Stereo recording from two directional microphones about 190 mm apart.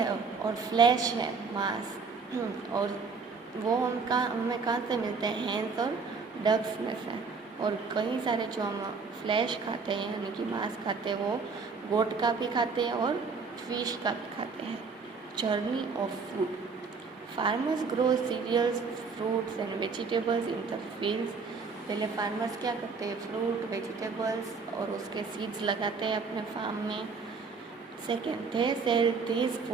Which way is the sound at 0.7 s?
20° right (ahead or behind).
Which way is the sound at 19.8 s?
25° right (ahead or behind).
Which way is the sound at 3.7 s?
20° right (ahead or behind).